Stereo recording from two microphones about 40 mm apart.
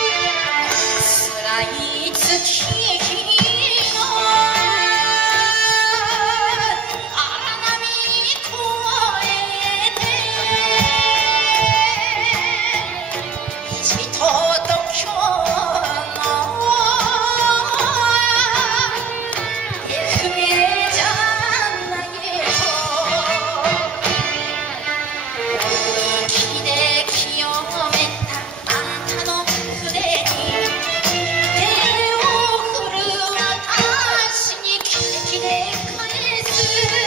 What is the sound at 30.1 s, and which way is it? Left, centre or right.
Music, left.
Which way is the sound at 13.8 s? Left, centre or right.
Left.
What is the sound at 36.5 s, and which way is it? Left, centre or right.
Music, left.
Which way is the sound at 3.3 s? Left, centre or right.
Left.